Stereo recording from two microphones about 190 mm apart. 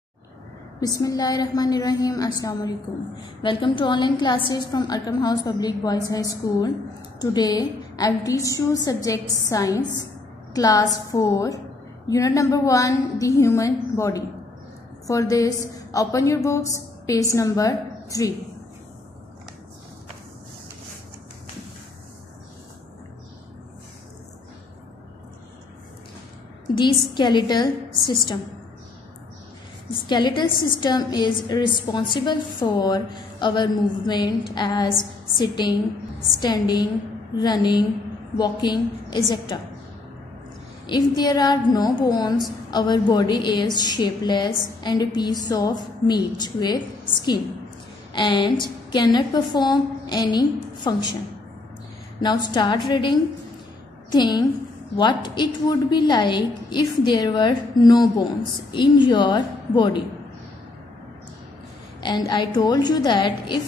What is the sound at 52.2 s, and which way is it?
A woman's voice, 25° left (ahead or behind).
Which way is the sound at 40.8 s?
20° left (ahead or behind).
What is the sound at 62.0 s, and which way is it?
A woman's voice, 25° left (ahead or behind).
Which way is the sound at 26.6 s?
25° left (ahead or behind).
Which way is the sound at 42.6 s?
20° left (ahead or behind).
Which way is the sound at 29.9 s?
25° left (ahead or behind).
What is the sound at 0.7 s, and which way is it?
A woman's voice, 20° left (ahead or behind).